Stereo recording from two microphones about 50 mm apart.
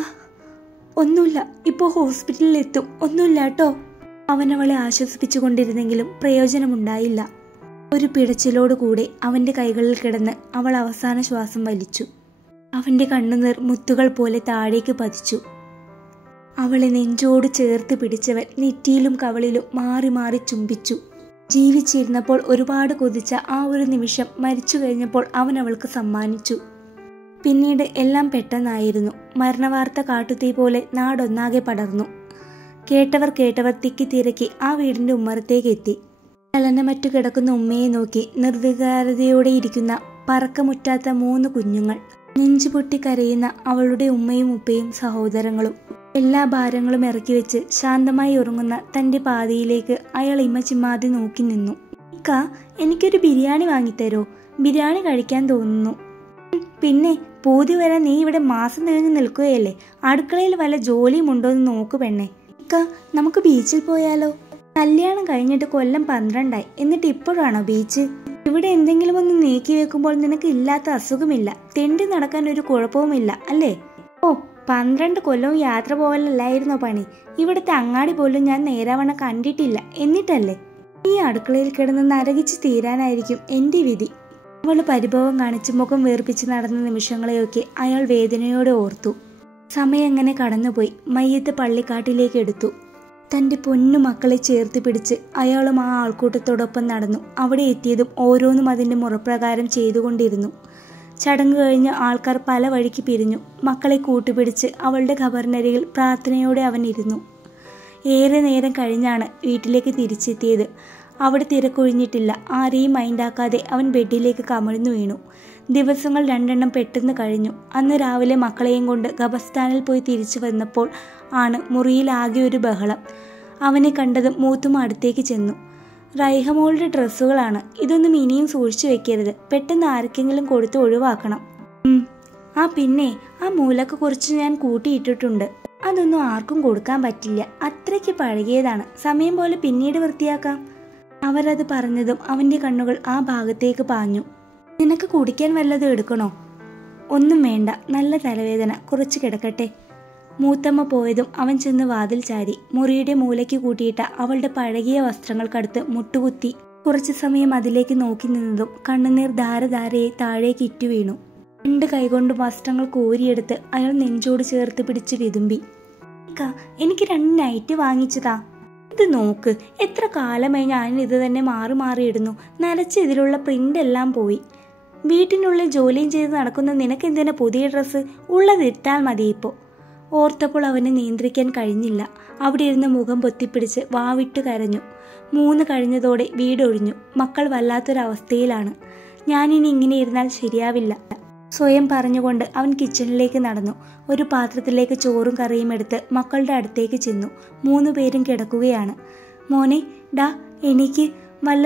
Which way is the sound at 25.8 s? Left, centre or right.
Right.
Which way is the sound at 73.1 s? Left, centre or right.
Right.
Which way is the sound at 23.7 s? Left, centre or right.
Right.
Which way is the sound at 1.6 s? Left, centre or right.
Right.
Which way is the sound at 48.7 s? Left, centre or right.
Right.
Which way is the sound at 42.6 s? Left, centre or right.
Right.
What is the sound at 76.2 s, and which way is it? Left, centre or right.
Speech, right.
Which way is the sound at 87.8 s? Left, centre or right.
Right.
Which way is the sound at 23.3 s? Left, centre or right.
Right.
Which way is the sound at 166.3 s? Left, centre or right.
Right.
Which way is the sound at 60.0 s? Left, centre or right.
Right.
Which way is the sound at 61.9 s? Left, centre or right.
Right.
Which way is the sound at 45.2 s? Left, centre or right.
Right.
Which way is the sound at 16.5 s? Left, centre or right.
Right.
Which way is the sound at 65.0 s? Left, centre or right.
Right.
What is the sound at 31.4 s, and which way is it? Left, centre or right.
A woman's voice, right.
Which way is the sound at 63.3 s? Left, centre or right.
Right.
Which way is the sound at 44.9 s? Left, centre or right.
Right.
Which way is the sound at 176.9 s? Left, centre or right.
Right.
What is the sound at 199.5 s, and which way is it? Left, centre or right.
Music, right.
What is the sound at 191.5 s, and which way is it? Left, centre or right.
A woman's voice, right.